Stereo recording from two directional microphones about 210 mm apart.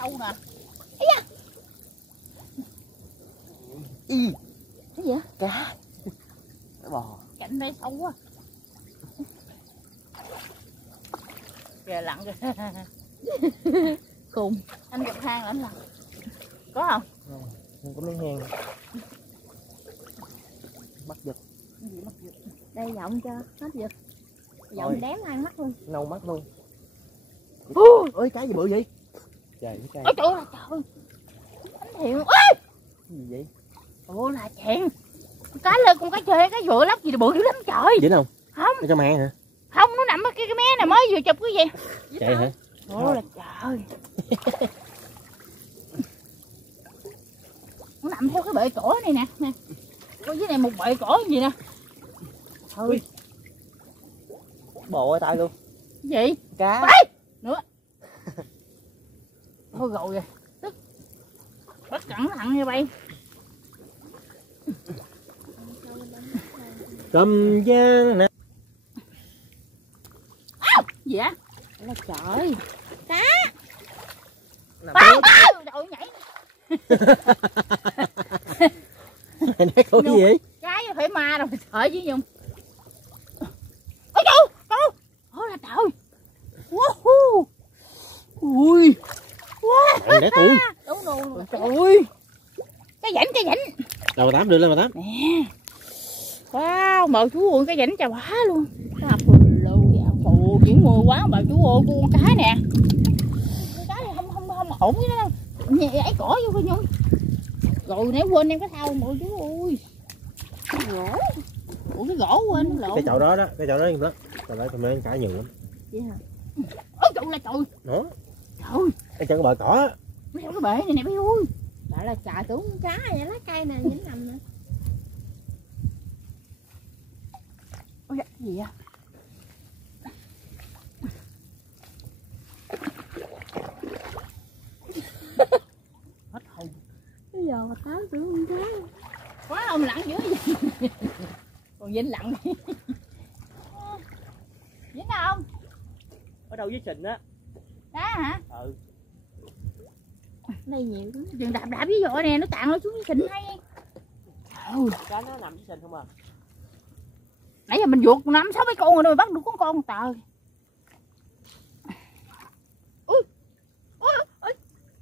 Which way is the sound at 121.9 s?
40° right (ahead or behind).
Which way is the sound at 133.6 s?
15° right (ahead or behind).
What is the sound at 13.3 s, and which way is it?
Speech, 20° right (ahead or behind).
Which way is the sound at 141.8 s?
5° left (ahead or behind).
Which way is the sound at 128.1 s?
10° left (ahead or behind).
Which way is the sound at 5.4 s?
15° left (ahead or behind).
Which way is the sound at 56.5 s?
20° right (ahead or behind).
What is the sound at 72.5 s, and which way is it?
Speech, 50° right (ahead or behind).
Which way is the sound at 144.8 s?
10° left (ahead or behind).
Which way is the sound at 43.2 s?
Centre (ahead or behind).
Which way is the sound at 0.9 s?
30° right (ahead or behind).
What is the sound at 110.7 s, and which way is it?
Speech, centre (ahead or behind).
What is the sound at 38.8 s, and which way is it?
Speech, 45° right (ahead or behind).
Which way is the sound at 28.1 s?
20° left (ahead or behind).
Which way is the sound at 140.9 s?
20° left (ahead or behind).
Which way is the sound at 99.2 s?
25° right (ahead or behind).